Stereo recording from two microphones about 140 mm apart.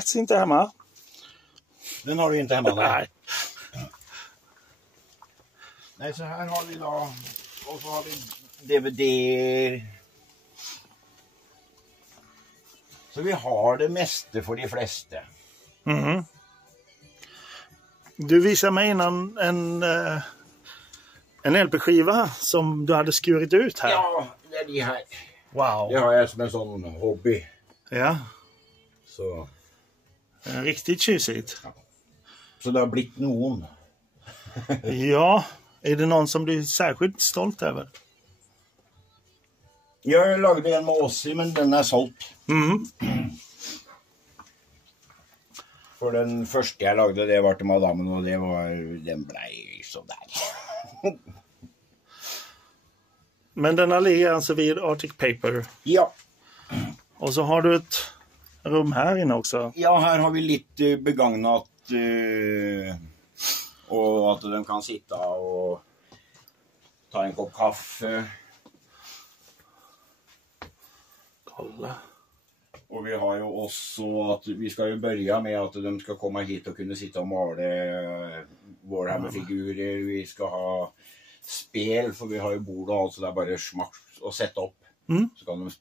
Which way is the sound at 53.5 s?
10° right (ahead or behind).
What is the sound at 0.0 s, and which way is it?
Speech, 25° left (ahead or behind).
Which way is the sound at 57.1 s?
5° right (ahead or behind).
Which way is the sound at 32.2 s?
Centre (ahead or behind).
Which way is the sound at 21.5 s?
15° right (ahead or behind).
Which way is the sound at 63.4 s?
85° right.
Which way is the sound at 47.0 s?
90° left.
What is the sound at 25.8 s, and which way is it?
Speech, 5° left (ahead or behind).